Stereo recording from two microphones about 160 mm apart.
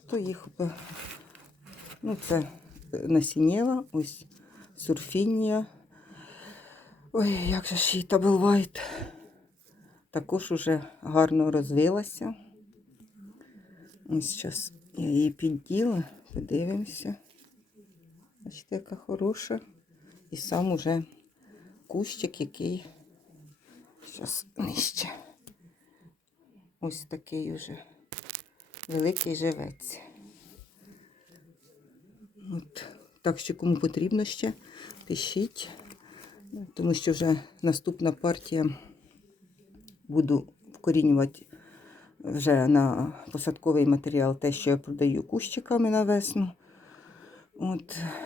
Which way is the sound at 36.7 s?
30° left (ahead or behind).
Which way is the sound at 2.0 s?
10° left (ahead or behind).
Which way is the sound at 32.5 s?
35° left (ahead or behind).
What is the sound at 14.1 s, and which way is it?
Speech, 15° left (ahead or behind).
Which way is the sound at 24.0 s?
15° left (ahead or behind).